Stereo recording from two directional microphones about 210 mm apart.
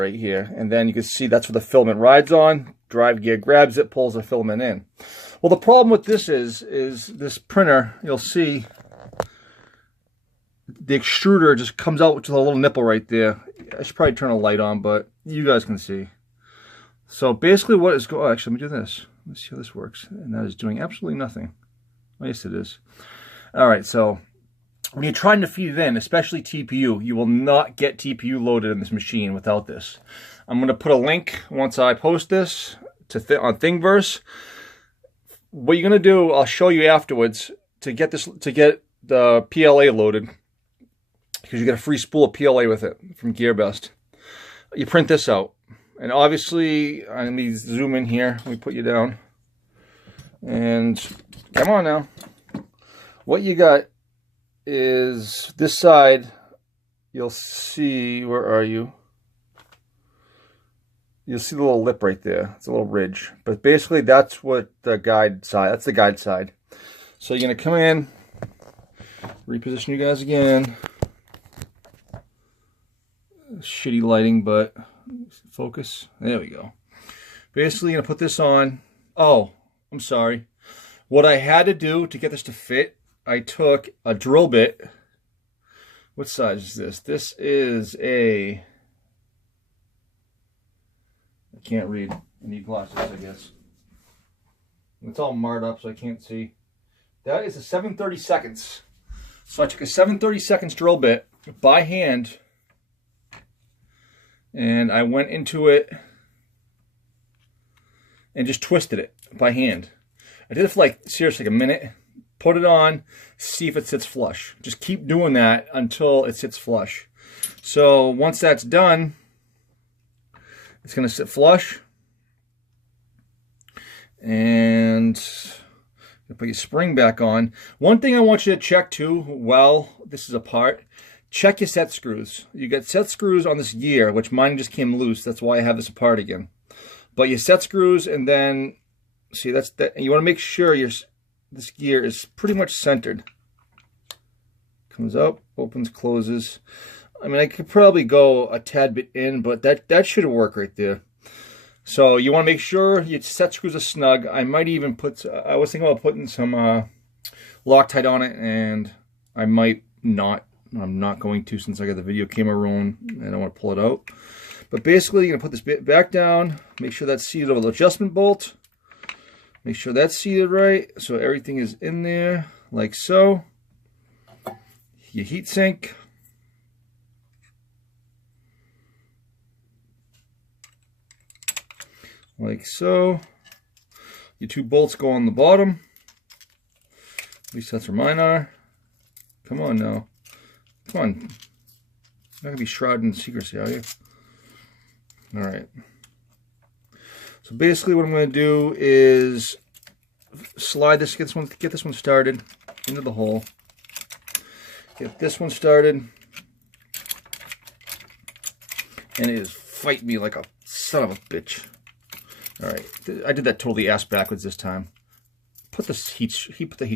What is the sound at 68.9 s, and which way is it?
Speech, 40° left (ahead or behind).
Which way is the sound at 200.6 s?
50° left (ahead or behind).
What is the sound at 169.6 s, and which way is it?
Speech, 40° left (ahead or behind).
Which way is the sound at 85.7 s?
40° left (ahead or behind).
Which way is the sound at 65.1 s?
15° right (ahead or behind).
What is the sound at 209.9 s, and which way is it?
Speech, 40° left (ahead or behind).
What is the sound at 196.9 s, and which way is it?
Speech, 40° left (ahead or behind).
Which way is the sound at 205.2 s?
50° left (ahead or behind).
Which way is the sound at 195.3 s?
40° left (ahead or behind).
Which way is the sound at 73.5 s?
25° left (ahead or behind).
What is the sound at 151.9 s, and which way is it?
Speech, 35° left (ahead or behind).